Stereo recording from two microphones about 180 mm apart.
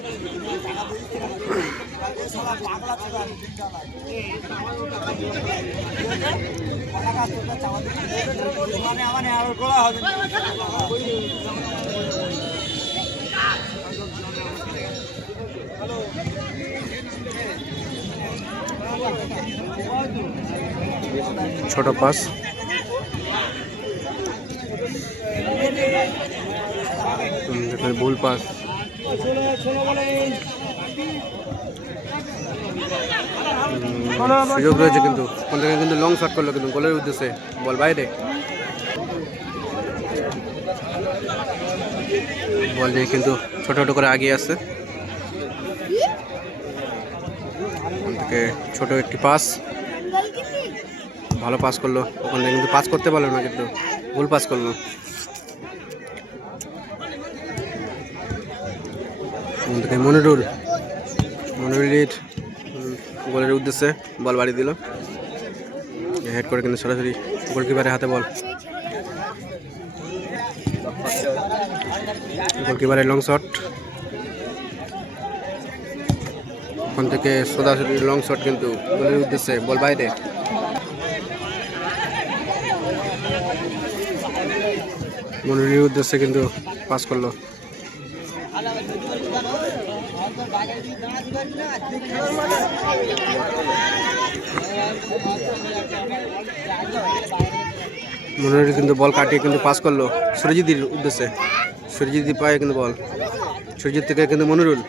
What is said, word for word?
ছোট পাস ভুল পাস সুযোগ রয়েছে কিন্তু কিন্তু লং শট করলো কিন্তু গোলের উদ্দেশ্যে বল বাইরে বল দিয়ে কিন্তু ছোট ছোট করে আগিয়ে আসছে ছোট একটি পাস ভালো পাস করলো ওখানে কিন্তু পাস করতে পারলো না কিন্তু ভুল পাস করলো মনিরুল মনিরুলের গোলের উদ্দেশ্যে বল বাড়ি দিল হেড করে কিন্তু সরাসরি গোলকিপারের হাতে বল গোলকিপারের লং শট ওখান থেকে সরাসরি লং শট কিন্তু গোলের উদ্দেশ্যে বল বাইরে মনিরুলের উদ্দেশ্যে কিন্তু পাস করলো মনিরুল কিন্তু বল কাটিয়ে কিন্তু পাস করলো সুরজিতের উদ্দেশ্যে সুরজিৎ পায়ে কিন্তু বল সুরজিৎ থেকে কিন্তু মনিরুল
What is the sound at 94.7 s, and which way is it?
Speech, 65° left (ahead or behind).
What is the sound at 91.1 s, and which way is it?
Speech, 65° left (ahead or behind).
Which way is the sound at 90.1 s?
65° left (ahead or behind).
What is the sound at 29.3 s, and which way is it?
Speech, 60° right (ahead or behind).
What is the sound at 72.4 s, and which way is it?
Speech, centre (ahead or behind).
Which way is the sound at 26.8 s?
50° left (ahead or behind).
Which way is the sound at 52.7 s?
Centre (ahead or behind).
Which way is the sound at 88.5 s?
60° left (ahead or behind).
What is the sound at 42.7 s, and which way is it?
A man's voice, centre (ahead or behind).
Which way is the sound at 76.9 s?
Centre (ahead or behind).